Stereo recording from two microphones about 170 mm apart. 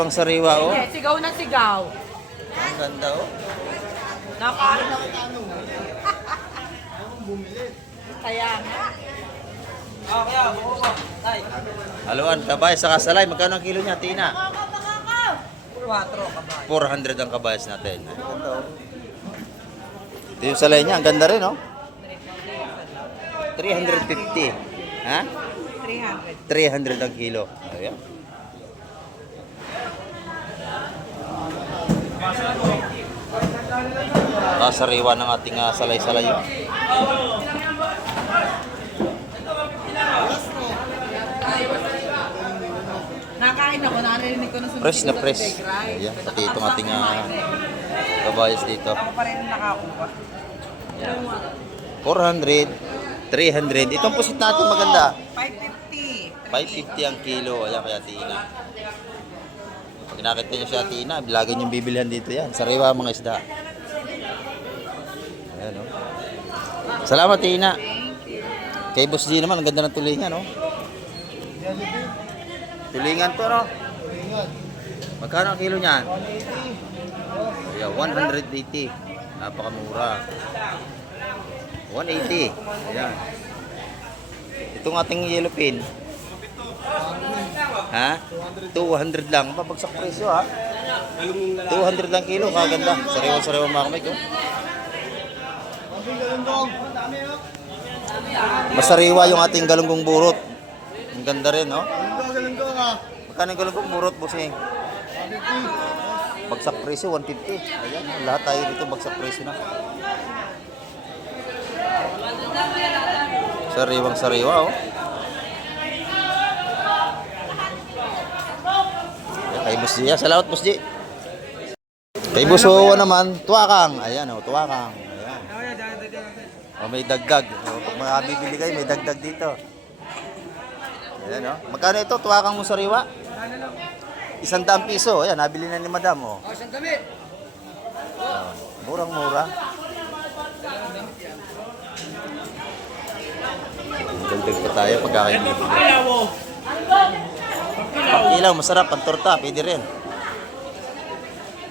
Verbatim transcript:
Ang sariwa, oh. Sige, sigaw na sigaw. Ang ganda, oh. Nakain na ano. Kaya nga. Ah, kaya, buko ko. Haluan, kabay sa kasalay. Magkano ang kilo niya, Tina? four hundred ang kabayas natin. Ang ganda, oh. Ito yung salay niya. Ang ganda rin, oh. three fifty. Ha? three hundred ang kilo. Ayan. Kasariwa ng ating uh, salay-salay. Nakain ako, narinig ko na sa fresh na fresh. Ayan, pati itong ating uh, kabayas dito. Ako pa rin nakakuha. four hundred, three hundred. Itong pusit natin maganda. five fifty. five fifty ang kilo. Ayan kaya Tina. Pag nakita nyo siya Tina, lagi nyo bibilihan dito yan. Sariwa mga isda. Ayan, no? Salamat Tina. Kay Boss G naman, ang ganda ng tulingan, no? Tulingan to, no? Magkano ang kilo niyan? Yeah, one eighty. Napakamura. one eighty. Ayan. Itong ating yellowfin. Ha? two hundred lang. Babagsak presyo, ha? two hundred lang kilo. Kaganda. Sariwa-sariwa mga kamay ko. Masariwa yung ating galunggong burot. Ang ganda rin, no? Magkano yung galunggong burot, bossing? Bagsak presyo, one fifty. Ayan, lahat tayo dito bagsak presyo na. Sariwang sariwa, oh. Ayan, kay Boss G. Salamat, Boss G. Kay Boss O naman, tuwakang. Ayan, oh, tuwakang. Ayan. Oh, may dagdag. Oh, pag makabibili kayo, may dagdag dito. Ayan, oh. Magkano ito, tuwakang mo sariwa? Isang daang piso. Ayan, nabili na ni Madam, oh. Oh, isang damit. Oh, murang-mura. Dagdag pa tayo pagkakain dito. Pakilaw, masarap. Ang torta, pwede rin.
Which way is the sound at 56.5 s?
Centre (ahead or behind).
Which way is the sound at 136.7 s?
90° left.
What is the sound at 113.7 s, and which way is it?
Speech, 5° left (ahead or behind).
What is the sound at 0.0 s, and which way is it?
A woman's voice, 15° left (ahead or behind).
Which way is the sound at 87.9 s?
Centre (ahead or behind).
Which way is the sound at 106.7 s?
20° left (ahead or behind).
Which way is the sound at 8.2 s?
10° left (ahead or behind).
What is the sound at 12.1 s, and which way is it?
A man's voice, 10° right (ahead or behind).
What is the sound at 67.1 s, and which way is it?
Speech, 10° left (ahead or behind).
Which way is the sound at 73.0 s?
20° left (ahead or behind).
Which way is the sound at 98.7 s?
20° left (ahead or behind).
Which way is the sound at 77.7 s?
20° left (ahead or behind).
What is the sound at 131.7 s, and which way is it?
Speech, 5° right (ahead or behind).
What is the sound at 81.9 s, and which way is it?
Speech, 20° left (ahead or behind).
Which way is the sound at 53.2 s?
5° left (ahead or behind).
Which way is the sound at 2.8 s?
15° right (ahead or behind).